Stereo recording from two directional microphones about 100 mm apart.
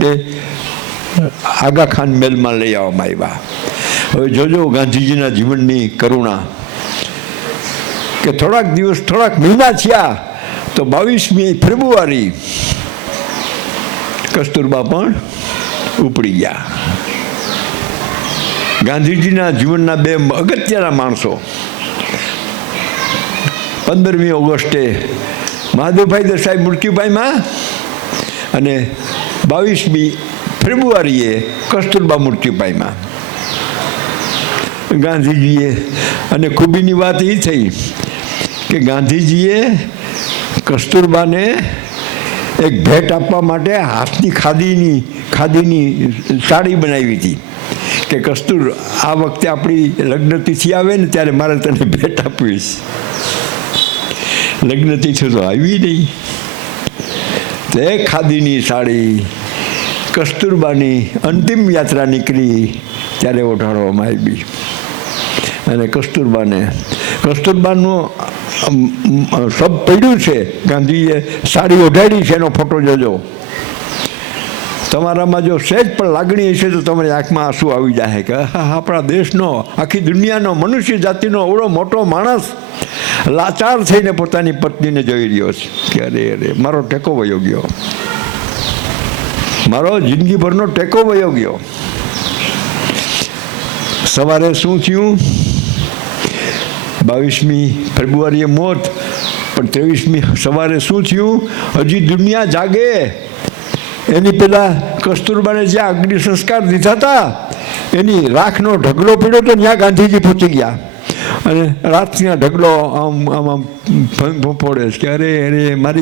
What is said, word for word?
આગા ખાન મેલમાં લઈ આવવામાં આવ્યા. હવે જોજો ગાંધીજીના જીવનની કરુણા કે થોડાક દિવસ થોડાક મહિના થયા તો બાવીસમી ફેબ્રુઆરી કસ્તુરબા પણ ઉપડી ગયા. ગાંધીજીના જીવનના બે અગત્યના માણસો. પંદરમી ઓગસ્ટે મહાદેવભાઈ દેસાઈ મૃત્યુપાયમાં અને બાવીસમી ફેબ્રુઆરીએ કસ્તુરબા મૃત્યુપાયમાં. ગાંધીજીએ અને ખૂબીની વાત એ થઈ કે ગાંધીજીએ કસ્તુરબાને એક ભેટ આપવા માટે હાથની ખાદીની ખાદીની સાડી બનાવી હતી કે કસ્તુર આ વખતે આપણી લગ્ન તિથિ આવે ને ત્યારે મારે તને ભેટ આપવીશ. લગ્ન તિથિ તો આવી નહીં. તે ખાદીની સાડી કસ્તુરબાની અંતિમ યાત્રા નીકળી ત્યારે ઓઢાડવામાં આવી અને કસ્તુરબાને કસ્તુરબાનું સબ પડ્યું છે. ગાંધીએ સાડી ઓઢાડી છે એનો ફોટો જોજો. તમારામાં જો સહેજ પણ લાગણી હશે તો તમારી આંખમાં આંસુ આવી જાય કે આપણા દેશનો, આખી દુનિયાનો, મનુષ્ય જાતિનો એવડો મોટો માણસ લાચાર થઈને પોતાની પત્નીને જોઈ રહ્યો છે કે અરે અરે મારો ટેકો વયો ગયો, મારો જિંદગીભરનો ટેકો વયો ગયો. સવારે શું થયું? બાવીસમી ફેબ્રુઆરીએ મોત, પણ ત્રેવીસમી સવારે શું થયું? હજી દુનિયા જાગે એની પહેલાં કસ્તુરબાને જ્યાં અગ્નિ સંસ્કાર દીધા હતા એની રાખનો ઢગલો પડ્યો તો ત્યાં ગાંધીજી પહોંચી ગયા અને રાતના ઢગલો આમ આમ આમ ફોડે કે અરે અરે મારી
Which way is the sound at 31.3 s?
20° right (ahead or behind).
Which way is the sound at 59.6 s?
20° right (ahead or behind).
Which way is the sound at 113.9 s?
20° right (ahead or behind).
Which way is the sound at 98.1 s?
30° right (ahead or behind).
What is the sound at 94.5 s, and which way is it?
A man's voice, 20° right (ahead or behind).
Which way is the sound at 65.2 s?
20° right (ahead or behind).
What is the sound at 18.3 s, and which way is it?
A man's voice, 20° right (ahead or behind).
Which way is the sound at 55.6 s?
20° right (ahead or behind).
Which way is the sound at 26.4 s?
25° right (ahead or behind).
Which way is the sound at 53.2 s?
20° right (ahead or behind).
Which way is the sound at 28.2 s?
25° right (ahead or behind).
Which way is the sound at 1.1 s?
20° right (ahead or behind).